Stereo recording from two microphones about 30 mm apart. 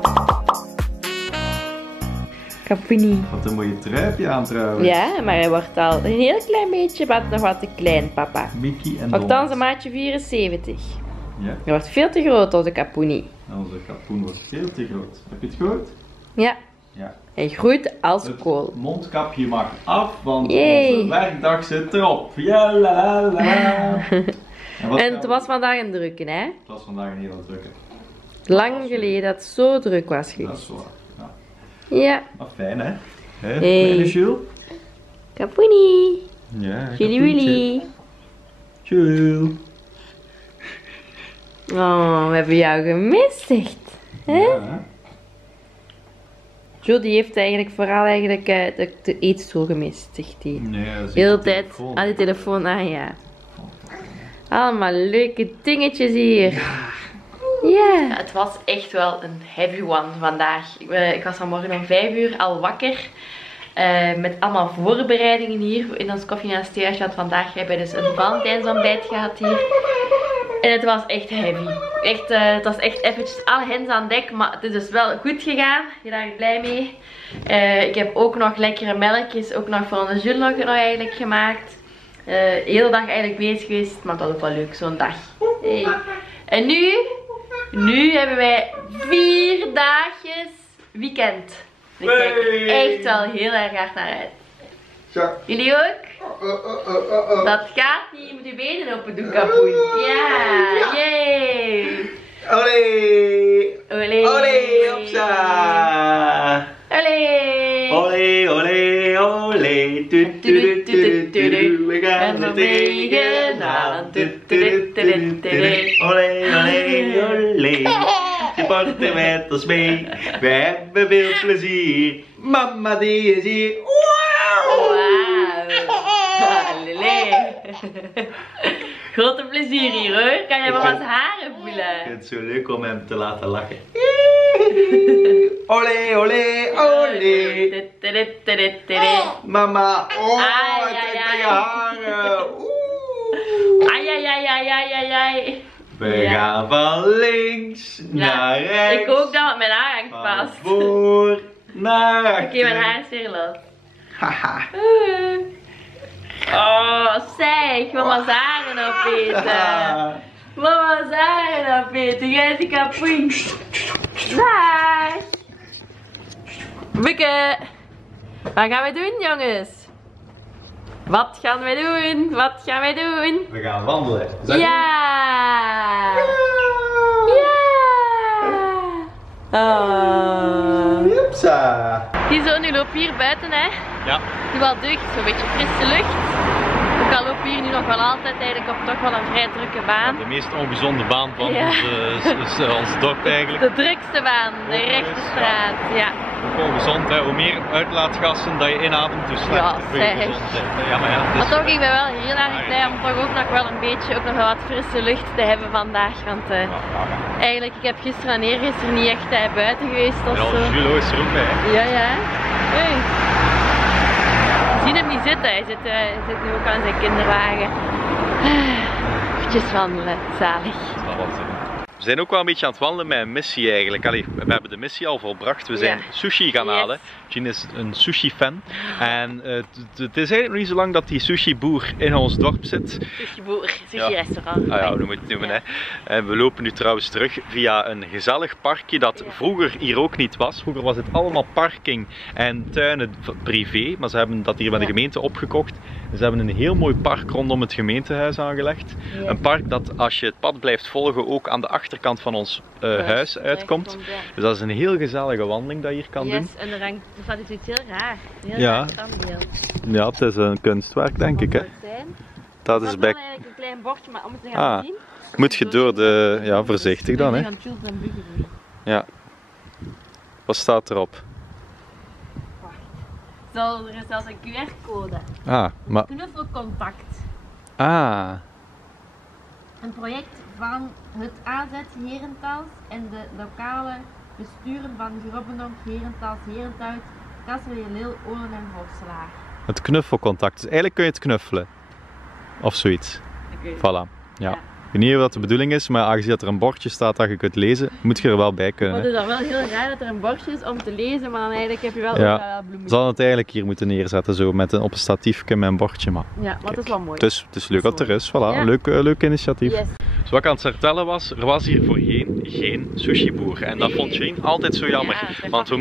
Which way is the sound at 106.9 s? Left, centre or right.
Right.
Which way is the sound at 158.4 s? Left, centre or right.
Centre.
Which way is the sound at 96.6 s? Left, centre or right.
Left.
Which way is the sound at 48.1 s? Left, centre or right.
Right.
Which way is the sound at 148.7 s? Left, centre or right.
Centre.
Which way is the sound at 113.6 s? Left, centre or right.
Centre.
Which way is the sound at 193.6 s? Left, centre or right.
Centre.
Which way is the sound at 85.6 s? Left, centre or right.
Centre.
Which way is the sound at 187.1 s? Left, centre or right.
Left.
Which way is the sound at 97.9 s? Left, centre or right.
Centre.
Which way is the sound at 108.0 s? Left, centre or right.
Centre.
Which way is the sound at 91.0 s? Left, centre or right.
Centre.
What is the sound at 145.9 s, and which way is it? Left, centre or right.
Speech, centre.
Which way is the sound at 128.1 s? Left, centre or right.
Centre.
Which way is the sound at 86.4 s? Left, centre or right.
Centre.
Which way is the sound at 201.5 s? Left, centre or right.
Left.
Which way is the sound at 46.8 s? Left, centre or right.
Right.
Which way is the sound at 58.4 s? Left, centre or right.
Centre.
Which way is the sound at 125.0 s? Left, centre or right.
Centre.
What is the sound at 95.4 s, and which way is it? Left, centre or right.
A woman's voice, centre.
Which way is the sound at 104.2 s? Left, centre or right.
Centre.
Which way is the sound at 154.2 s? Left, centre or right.
Centre.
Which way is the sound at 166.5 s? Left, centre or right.
Centre.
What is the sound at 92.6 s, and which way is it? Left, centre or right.
A woman's voice, centre.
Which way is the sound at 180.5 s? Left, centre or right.
Centre.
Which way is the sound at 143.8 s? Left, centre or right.
Centre.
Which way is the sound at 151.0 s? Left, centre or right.
Left.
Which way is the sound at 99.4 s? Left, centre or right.
Centre.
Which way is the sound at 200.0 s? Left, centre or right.
Left.